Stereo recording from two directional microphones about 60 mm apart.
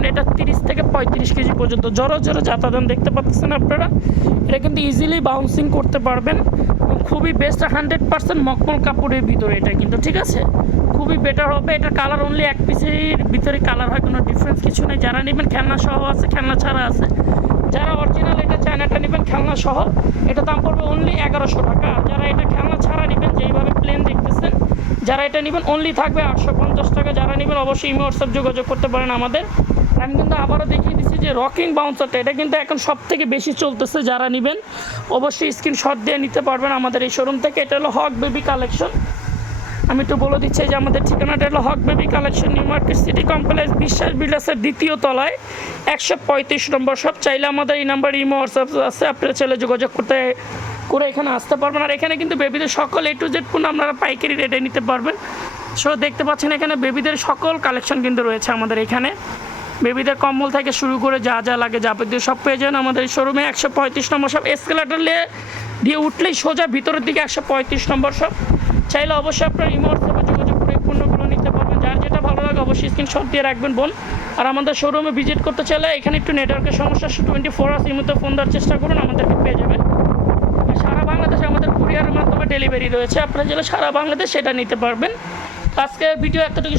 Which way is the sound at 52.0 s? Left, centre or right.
Centre.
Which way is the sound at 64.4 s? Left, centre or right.
Right.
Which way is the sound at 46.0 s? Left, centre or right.
Centre.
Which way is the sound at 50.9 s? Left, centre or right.
Right.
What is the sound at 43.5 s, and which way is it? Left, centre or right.
Speech, right.